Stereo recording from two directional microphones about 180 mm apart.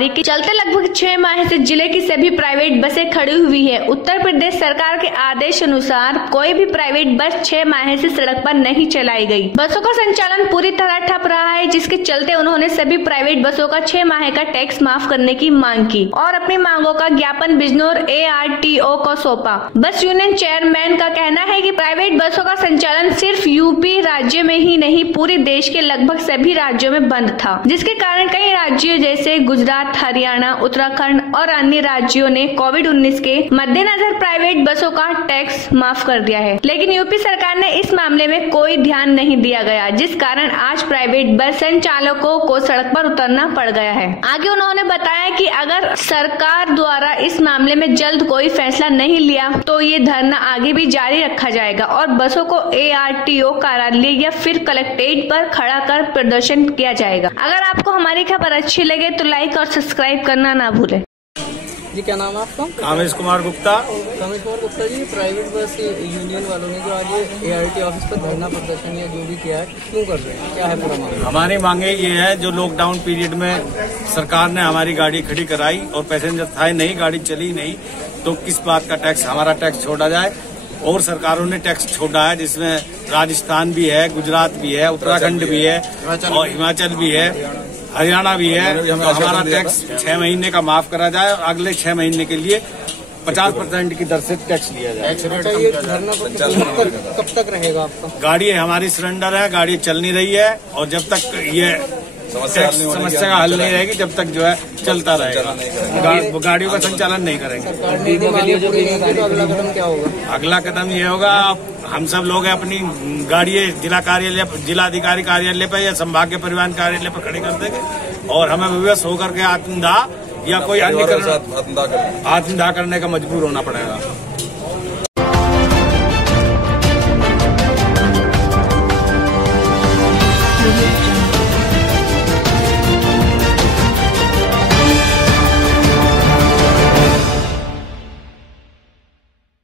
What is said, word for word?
के चलते लगभग छह माह से जिले की सभी प्राइवेट बसें खड़ी हुई है। उत्तर प्रदेश सरकार के आदेश अनुसार कोई भी प्राइवेट बस छह माह से सड़क पर नहीं चलाई गई। बसों का संचालन पूरी तरह ठप रहा है, जिसके चलते उन्होंने सभी प्राइवेट बसों का छह माह का टैक्स माफ करने की मांग की और अपनी मांगों का ज्ञापन Bijnor A R T O को सौंपा। बस यूनियन चेयरमैन का कहना है कि प्राइवेट बसों का संचालन सिर्फ यूपी राज्य में ही नहीं पूरे देश के लगभग सभी राज्यों में बंद था, जिसके कारण कई राज्यों जैसे गुजरात, हरियाणा, उत्तराखंड और अन्य राज्यों ने कोविड उन्नीस के मद्देनजर प्राइवेट बसों का टैक्स माफ कर दिया है, लेकिन यूपी सरकार ने इस मामले में कोई ध्यान नहीं दिया गया, जिस कारण आज प्राइवेट बस संचालकों को सड़क पर उतरना पड़ गया है। आगे उन्होंने बताया कि अगर सरकार द्वारा इस मामले में जल्द कोई फैसला नहीं लिया तो ये धरना आगे भी जारी रखा जाएगा और बसों को ए आर टी ओ कार्यालय या फिर कलेक्ट्रेट पर खड़ा कर प्रदर्शन किया जाएगा। अगर आपको हमारी खबर अच्छी लगे तो लाइक और सब्सक्राइब करना ना भूलें। जी क्या नाम है आपका? Kamesh Kumar Gupta. Kamesh Kumar Gupta ji, private bus union वालों ने जो आज ए आर टी ऑफिस पर धरना प्रदर्शन या जो भी किया है, क्यों कर रहे हैं, क्या है पूरा मामला? हमारी मांगे ये है, जो लॉकडाउन पीरियड में सरकार ने हमारी गाड़ी खड़ी कराई और पैसेंजर था नहीं, गाड़ी चली नहीं, तो किस बात का टैक्स, हमारा टैक्स छोड़ा जाए। और सरकारों ने टैक्स छोड़ा है, जिसमें राजस्थान भी है, गुजरात भी है, उत्तराखंड भी है और हिमाचल भी है, हरियाणा भी है। तो हमारा टैक्स छह महीने का माफ करा जाए और अगले छह महीने के लिए पचास परसेंट की दर से टैक्स लिया जाए। कब तक रहेगा आपका? गाड़ी हमारी सरेंडर है, गाड़ी चल नहीं रही है और जब तक ये समस्या का हल नहीं रहेगी जब तक जो है चलता रहेगा, गा, गाड़ियों का संचालन नहीं करेंगे। तो अगला कदम क्या होगा? अगला कदम ये होगा, हम सब लोग अपनी गाड़ियाँ जिला कार्यालय, जिलाधिकारी कार्यालय पर या संभागीय परिवहन कार्यालय पर खड़ी कर देंगे और हमें विवश होकर के आत्मदाह या कोई अन्य आत्मदाह करने का मजबूर होना पड़ेगा।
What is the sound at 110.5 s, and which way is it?
Speech, centre (ahead or behind).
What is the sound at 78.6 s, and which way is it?
Speech, centre (ahead or behind).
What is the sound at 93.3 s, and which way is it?
Speech, centre (ahead or behind).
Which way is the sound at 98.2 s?
Centre (ahead or behind).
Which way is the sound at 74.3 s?
Centre (ahead or behind).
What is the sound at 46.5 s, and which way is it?
A woman's voice, 35° left (ahead or behind).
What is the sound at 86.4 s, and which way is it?
Speech, centre (ahead or behind).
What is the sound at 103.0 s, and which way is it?
Speech, 5° right (ahead or behind).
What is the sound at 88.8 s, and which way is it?
A man's voice, 20° right (ahead or behind).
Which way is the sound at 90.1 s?
Centre (ahead or behind).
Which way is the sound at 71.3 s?
5° right (ahead or behind).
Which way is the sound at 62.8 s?
Centre (ahead or behind).